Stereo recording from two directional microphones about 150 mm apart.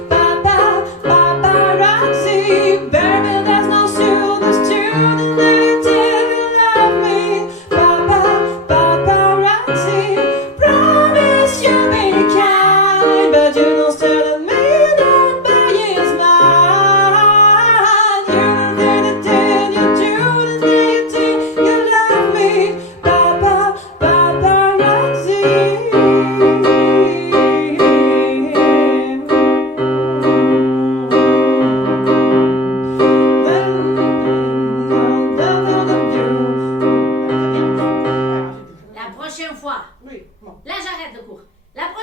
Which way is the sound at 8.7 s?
50° left (ahead or behind).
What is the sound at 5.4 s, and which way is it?
Music, 50° left (ahead or behind).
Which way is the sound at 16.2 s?
50° left (ahead or behind).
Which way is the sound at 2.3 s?
50° left (ahead or behind).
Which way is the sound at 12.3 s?
50° left (ahead or behind).